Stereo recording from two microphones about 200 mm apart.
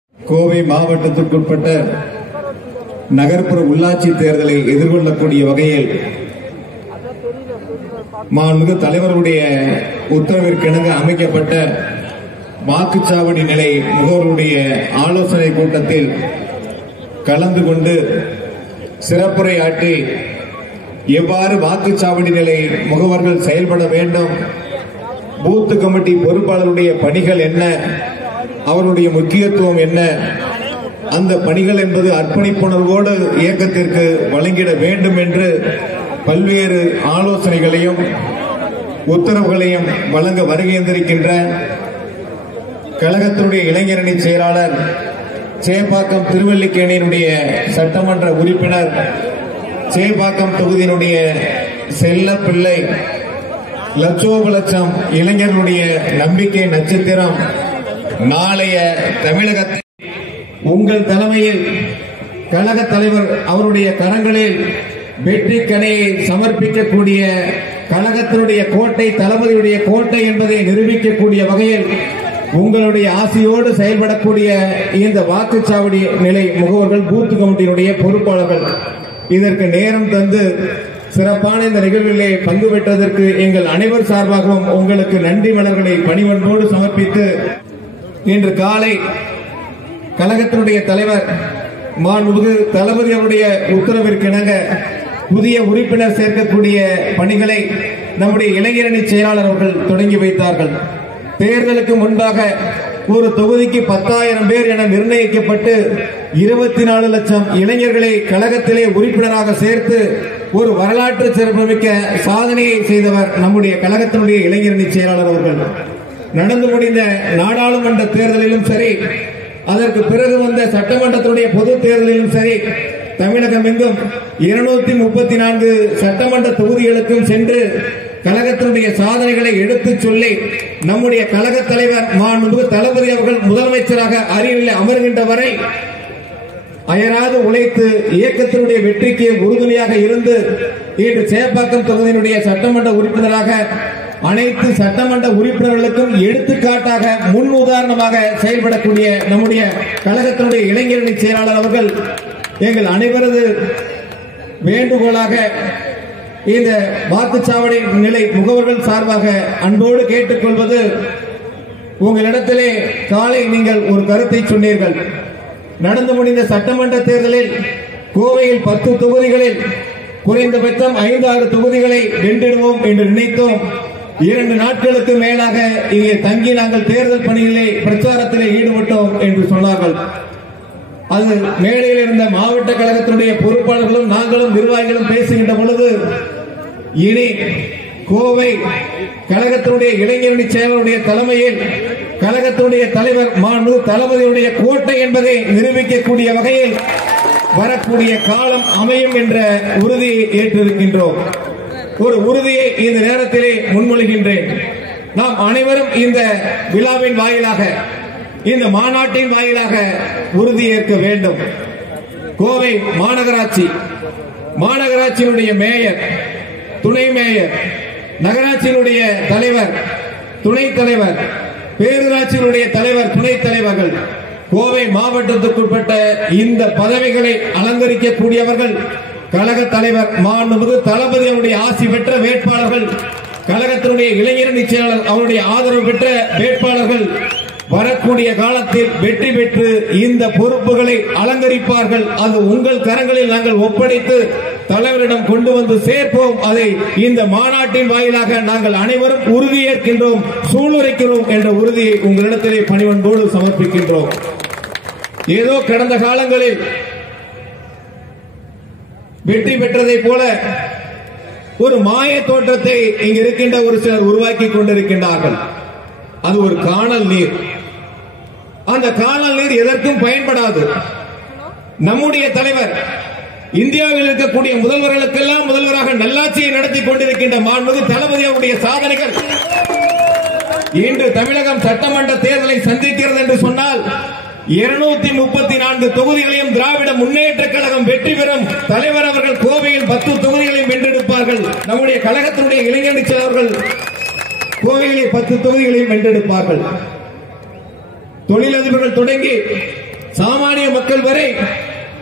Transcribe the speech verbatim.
கோவை மாவட்டத்திற்குட்பட்ட நகர்ப்புற உள்ளாட்சி தேர்தலை எதிர்கொள்ளக்கூடிய வகையில் மாண்புமிகு தலைவருடைய உத்தரவிற்கிணங்க அமைக்கப்பட்ட வாக்குச்சாவடி நிலை முகவருடைய ஆலோசனை கூட்டத்தில் கலந்து கொண்டு சிறப்புரையாற்றி எவ்வாறு வாக்குச்சாவடி நிலை முகவர்கள் செயல்பட வேண்டும், பூத் கமிட்டி பொறுப்பாளருடைய பணிகள் என்ன, அவருடைய முக்கியத்துவம் என்ன, அந்த பணிகள் என்பது அர்ப்பணிப்புணர்வோடு இயக்கத்திற்கு வழங்கிட வேண்டும் என்று பல்வேறு ஆலோசனைகளையும் உத்தரவுகளையும் வழங்க வருகின்றிருக்கின்ற கழகத்தினுடைய இளைஞரணி செயலாளர், சேப்பாக்கம் திருவல்லிக்கேணியினுடைய சட்டமன்ற உறுப்பினர், சேப்பாக்கம் தொகுதியினுடைய செல்ல பிள்ளை, லட்சோப லட்சம் இளைஞர்களுடைய நம்பிக்கை நட்சத்திரம், நாளைய தமிழகத்தில் உங்கள் தலைமையில் கழக தலைவர் அவருடைய கரங்களில் வெற்றி கணையை சமர்ப்பிக்கக்கூடிய கழகத்தினுடைய கோட்டை, தளபதியுடைய கோட்டை என்பதை நிரூபிக்கக்கூடிய வகையில் உங்களுடைய ஆசையோடு செயல்படக்கூடிய இந்த வாக்குச்சாவடி நிலை முகவர்கள், பூத் கமிட்டியினுடைய பொறுப்பாளர்கள் இதற்கு நேரம் தந்து சிறப்பான இந்த நிகழ்விலே பங்கு பெற்றதற்கு எங்கள் அனைவர் சார்பாகவும் உங்களுக்கு நன்றி மலர்களை பணிவன்போடு சமர்ப்பித்து, இன்று காலை கழகத்தினுடைய தலைவர் மாண்புமிகு தளபதி அவருடைய உத்தரவிற்கிணங்க புதிய உறுப்பினர் சேர்க்கக்கூடிய பணிகளை நம்முடைய இளைஞரணி செயலாளர் அவர்கள் தொடங்கி வைத்தார்கள். தேர்தலுக்கு முன்பாக ஒரு தொகுதிக்கு பத்தாயிரம் பேர் என நிர்ணயிக்கப்பட்டு இருபத்தி நாலு லட்சம் இளைஞர்களை கழகத்திலே உறுப்பினராக சேர்த்து ஒரு வரலாற்று சிறப்புமிக்க சாதனையை செய்தவர் நம்முடைய கழகத்தினுடைய இளைஞரணி செயலாளர் அவர்கள். நடந்து முடிந்த நாடாளுமன்ற தேர்தலிலும் சரி, அதற்கு பிறகு வந்த சட்டமன்றத்தினுடைய பொது தேர்தலிலும் சரி, தமிழகம் எங்கும் இருநூத்தி முப்பத்தி நான்கு சட்டமன்ற தொகுதிகளுக்கும் சென்று கழகத்தினுடைய சாதனைகளை எடுத்துச் சொல்லி நம்முடைய கழக தலைவர் மாண்புமிகு தளபதி அவர்கள் முதலமைச்சராக அரியணையில் அமர்கின்ற வரை அயராது உழைத்து இயக்கத்தினுடைய வெற்றிக்கு உறுதுணையாக இருந்து இன்று சேப்பாக்கம் தொகுதியினுடைய சட்டமன்ற உறுப்பினராக அனைத்து சட்டமன்ற உறுப்பினர்களுக்கும் எடுத்துக்காட்டாக முன் உதாரணமாக செயல்படக்கூடிய நம்முடைய கழகத்தினுடைய இளைஞரணி செயலாளர் அவர்கள் எங்கள் அனைவரது வேண்டுகோளாக இந்த வாக்குச்சாவடி நிலை முகவர்கள் சார்பாக அன்போடு கேட்டுக்கொள்வது, உங்களிடத்திலே காலை நீங்கள் ஒரு கருத்தை சொன்னீர்கள். நடந்து முடிந்த சட்டமன்ற தேர்தலில் கோவையில் பத்து தொகுதிகளில் குறைந்தபட்சம் ஐந்து ஆறு தொகுதிகளை வென்றிடுவோம் என்று நினைத்தோம். இரண்டு நாட்களுக்கு மேலாக இங்கே தங்கி நாங்கள் தேர்தல் பணியிலே பிரச்சாரத்திலே ஈடுபட்டோம் என்று சொன்னார்கள். அது மேடையில் இருந்த மாவட்ட கழகத்தினுடைய பொறுப்பாளர்களும் நாங்களும் நிர்வாகிகளும் பேசுகின்ற பொழுது, இனி கோவை கழகத்தினுடைய இளைஞரணி செயலருடைய தலைமையில் கழகத்தினுடைய தலைவர் மாண்பு தளபதியுடைய கோட்டை என்பதை நிரூபிக்கக்கூடிய வகையில் வரக்கூடிய காலம் அமையும் என்ற உறுதியை ஏற்றிருக்கின்றோம். ஒரு உறுதியை இந்த நேரத்திலே முன்மொழிகின்றேன். நாம் அனைவரும் இந்த விழாவின் வாயிலாக, இந்த மாநாட்டின் வாயிலாக உறுதியேற்க வேண்டும். கோவை மாநகராட்சி, மாநகராட்சியினுடைய மேயர், துணை மேயர், நகராட்சியினுடைய தலைவர், துணைத் தலைவர், பேரூராட்சியினுடைய தலைவர், துணைத் தலைவர்கள், கோவை மாவட்டத்திற்குட்பட்ட இந்த பதவிகளை அலங்கரிக்கக்கூடியவர்கள் கழக தலைவர் மாண்புமிகு தளபதியுடைய ஆசி பெற்ற வேட்பாளர்கள், கழகத்தினுடைய இளைஞரணி செயலாளர் அவருடைய ஆதரவு பெற்ற வேட்பாளர்கள் வரக்கூடிய காலத்தில் வெற்றி பெற்று இந்த பொறுப்புகளை அலங்கரிப்பார்கள். அது உங்கள் கரங்களில் நாங்கள் ஒப்படைத்து தலைவரிடம் கொண்டு வந்து சேர்ப்போம். அதை இந்த மாநாட்டின் வாயிலாக நாங்கள் அனைவரும் உறுதியேற்கின்றோம், சூளுரைக்கிறோம் என்ற உறுதியை உங்களிடத்திலே பணிவன்போடு சமர்ப்பிக்கின்றோம். ஏதோ கடந்த காலங்களில் வெற்றி பெற்றதை போல ஒரு மாய தோற்றத்தை இங்கு இருக்கின்ற ஒரு சிலர் உருவாக்கி கொண்டிருக்கின்றார்கள். அது ஒரு காணல் நீர். அந்த காணல் நீர் எதற்கும் பயன்படாது. நம்முடைய தலைவர், இந்தியாவில் இருக்கக்கூடிய முதல்வர்களுக்கெல்லாம் முதல்வராக நல்லாட்சியை நடத்தி கொண்டிருக்கின்ற மாண்புமிகு தளபதியுடைய சாதனைகள் இன்று தமிழகம் சட்டமன்ற தேர்தலை சந்திக்கிறது என்று சொன்னால், இருநூத்தி முப்பத்தி நான்கு தொகுதிகளையும் திராவிட முன்னேற்ற கழகம் வெற்றி பெறும். தலைவர் அவர்கள் கோவையில் பத்து தொகுதிகளையும் வென்றெடுப்பார்கள். நம்முடைய கழகத்தினுடைய இளைஞரணி செயலர்கள் கோவையிலே பத்து தொகுதிகளையும் வென்றெடுப்பார்கள். தொழிலதிபர்கள் தொடங்கி சாமானிய மக்கள் வரை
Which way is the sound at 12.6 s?
50° right (ahead or behind).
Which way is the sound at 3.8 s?
55° right (ahead or behind).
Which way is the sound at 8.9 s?
50° right (ahead or behind).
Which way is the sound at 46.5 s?
45° right (ahead or behind).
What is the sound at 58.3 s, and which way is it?
A man's voice, 45° right (ahead or behind).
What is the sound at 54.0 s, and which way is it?
A man's voice, 45° right (ahead or behind).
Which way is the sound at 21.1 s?
45° right (ahead or behind).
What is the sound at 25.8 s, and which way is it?
A man's voice, 45° right (ahead or behind).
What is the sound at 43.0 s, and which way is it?
A man's voice, 45° right (ahead or behind).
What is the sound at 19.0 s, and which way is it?
A man's voice, 45° right (ahead or behind).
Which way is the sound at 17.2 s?
45° right (ahead or behind).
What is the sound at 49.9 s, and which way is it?
A man's voice, 45° right (ahead or behind).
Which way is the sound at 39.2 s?
45° right (ahead or behind).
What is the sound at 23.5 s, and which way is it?
A man's voice, 50° right (ahead or behind).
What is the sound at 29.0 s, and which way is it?
A man's voice, 50° right (ahead or behind).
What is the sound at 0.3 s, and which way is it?
A man's voice, 50° right (ahead or behind).